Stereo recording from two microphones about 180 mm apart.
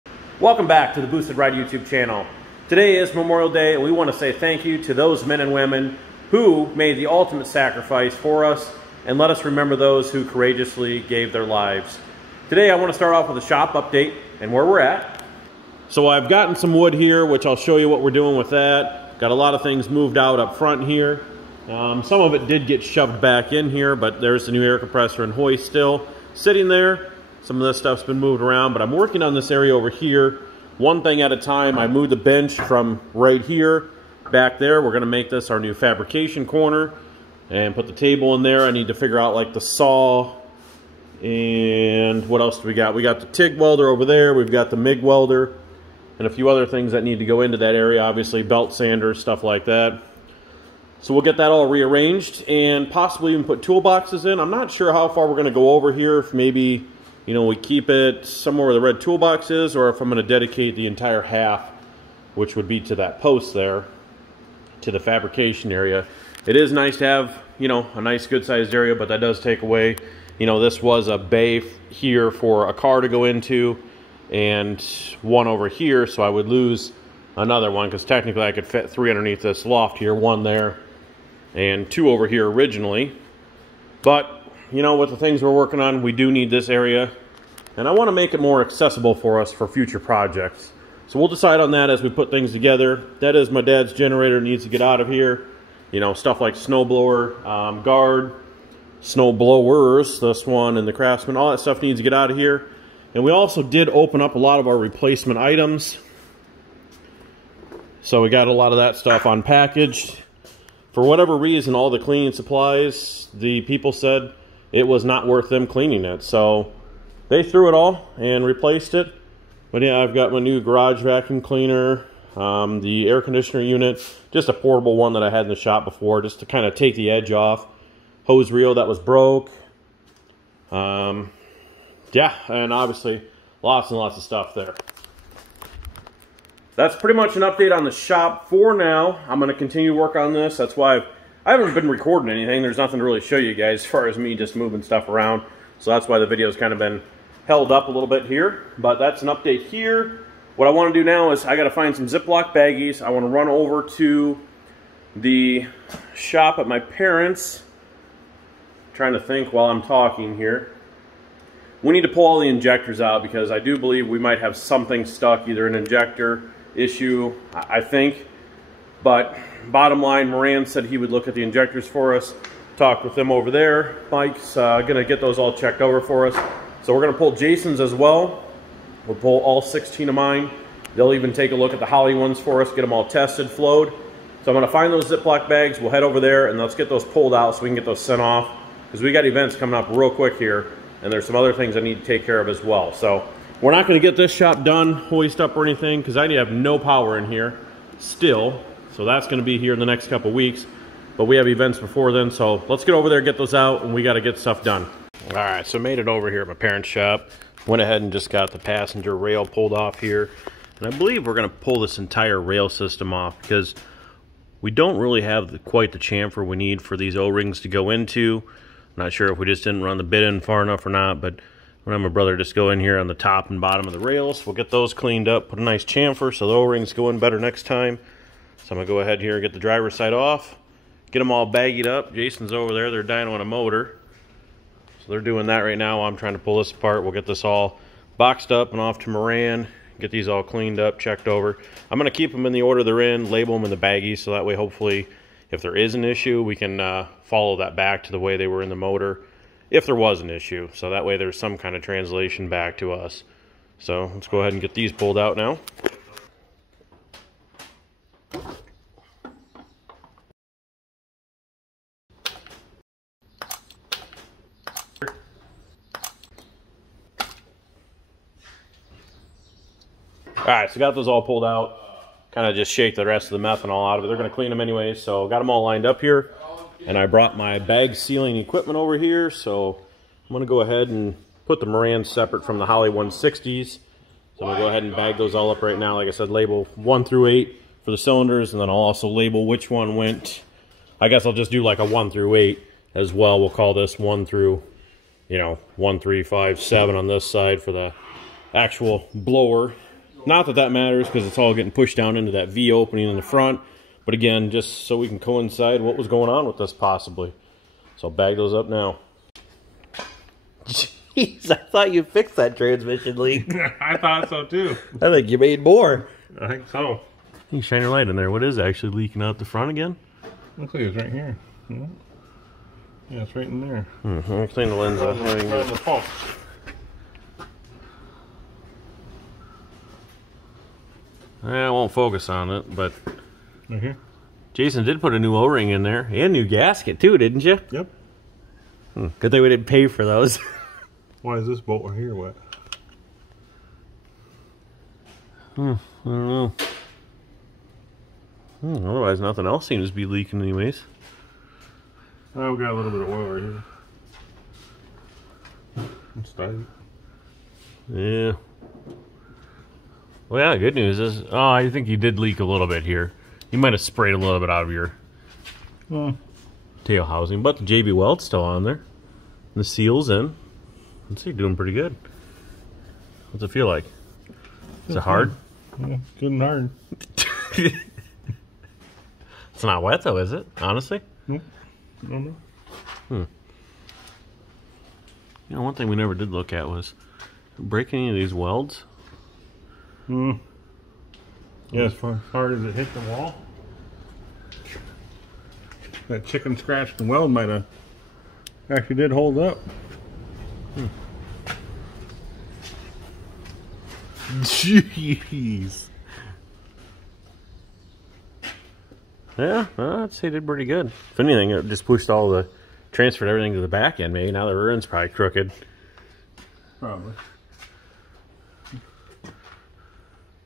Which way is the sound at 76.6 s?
25° right (ahead or behind).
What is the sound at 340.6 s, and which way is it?
Crow, 35° right (ahead or behind).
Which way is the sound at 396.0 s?
70° left (ahead or behind).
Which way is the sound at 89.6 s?
10° right (ahead or behind).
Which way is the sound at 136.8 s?
15° right (ahead or behind).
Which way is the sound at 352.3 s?
10° left (ahead or behind).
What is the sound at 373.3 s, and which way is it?
Speech, 10° left (ahead or behind).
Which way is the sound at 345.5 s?
20° left (ahead or behind).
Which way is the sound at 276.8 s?
55° left (ahead or behind).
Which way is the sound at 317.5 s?
20° left (ahead or behind).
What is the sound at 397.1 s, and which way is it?
A man's voice, 65° left (ahead or behind).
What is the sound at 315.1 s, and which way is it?
Speech, 30° left (ahead or behind).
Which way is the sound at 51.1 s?
25° right (ahead or behind).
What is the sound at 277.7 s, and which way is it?
Speech, 25° left (ahead or behind).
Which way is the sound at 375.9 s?
45° left (ahead or behind).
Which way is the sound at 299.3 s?
50° left (ahead or behind).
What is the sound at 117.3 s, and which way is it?
Speech, 20° right (ahead or behind).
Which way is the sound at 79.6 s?
10° right (ahead or behind).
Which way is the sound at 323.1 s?
45° right (ahead or behind).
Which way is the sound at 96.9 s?
40° right (ahead or behind).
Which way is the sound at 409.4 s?
5° right (ahead or behind).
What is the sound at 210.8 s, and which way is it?
Speech, 10° left (ahead or behind).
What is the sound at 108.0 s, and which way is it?
A man's voice, 55° right (ahead or behind).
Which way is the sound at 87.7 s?
20° right (ahead or behind).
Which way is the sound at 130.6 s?
40° right (ahead or behind).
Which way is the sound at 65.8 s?
25° right (ahead or behind).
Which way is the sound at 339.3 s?
50° right (ahead or behind).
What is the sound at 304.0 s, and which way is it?
Speech, 40° left (ahead or behind).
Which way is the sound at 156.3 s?
Centre (ahead or behind).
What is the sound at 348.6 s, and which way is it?
Speech, 20° right (ahead or behind).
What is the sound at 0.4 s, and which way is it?
A man's voice, 10° right (ahead or behind).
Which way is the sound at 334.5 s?
5° right (ahead or behind).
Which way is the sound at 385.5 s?
10° left (ahead or behind).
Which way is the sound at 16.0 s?
40° right (ahead or behind).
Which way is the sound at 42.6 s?
25° right (ahead or behind).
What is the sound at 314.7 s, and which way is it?
Speech, 15° left (ahead or behind).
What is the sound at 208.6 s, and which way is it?
Speech, centre (ahead or behind).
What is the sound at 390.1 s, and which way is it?
Speech, 25° right (ahead or behind).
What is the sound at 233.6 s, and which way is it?
Speech, 5° left (ahead or behind).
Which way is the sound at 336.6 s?
50° right (ahead or behind).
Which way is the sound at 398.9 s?
50° left (ahead or behind).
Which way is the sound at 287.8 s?
40° left (ahead or behind).